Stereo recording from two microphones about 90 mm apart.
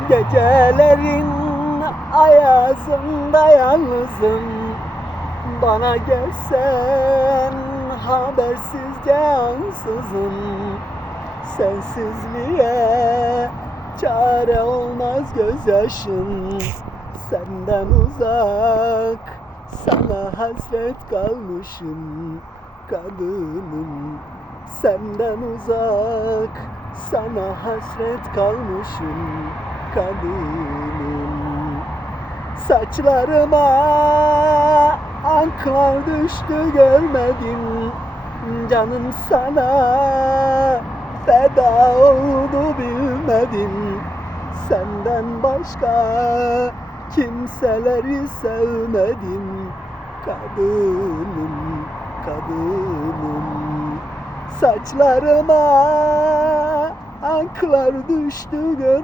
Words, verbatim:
Gecelerin ayazında yalnızım, bana gelsen habersizce ansızın. Sensizliğe çare olmaz gözyaşım, senden uzak sana hasret kalmışım kadınım. Senden uzak sana hasret kalmışım kadınım. Saçlarıma anklar düştü görmedim, canım sana feda oldu bilmedim. Senden başka kimseleri sevmedim kadınım, kadınım. Saçlarıma anklar düştü gör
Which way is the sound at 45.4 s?
50° left (ahead or behind).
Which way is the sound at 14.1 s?
50° left (ahead or behind).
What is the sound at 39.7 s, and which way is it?
Music, 55° left (ahead or behind).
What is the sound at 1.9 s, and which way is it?
Speech, 50° left (ahead or behind).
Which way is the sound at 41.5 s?
45° left (ahead or behind).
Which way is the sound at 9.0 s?
50° left (ahead or behind).